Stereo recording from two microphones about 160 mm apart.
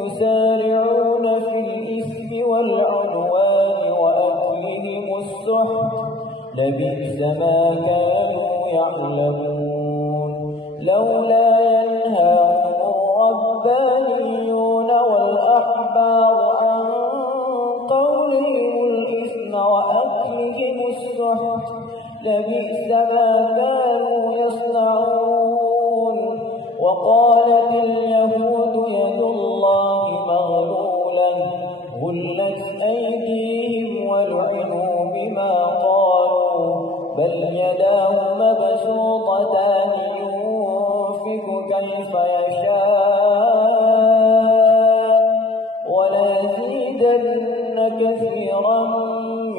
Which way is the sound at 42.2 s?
30° left (ahead or behind).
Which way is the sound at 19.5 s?
30° left (ahead or behind).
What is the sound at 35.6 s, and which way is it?
Mantra, 30° left (ahead or behind).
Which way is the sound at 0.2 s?
30° left (ahead or behind).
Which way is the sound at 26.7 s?
30° left (ahead or behind).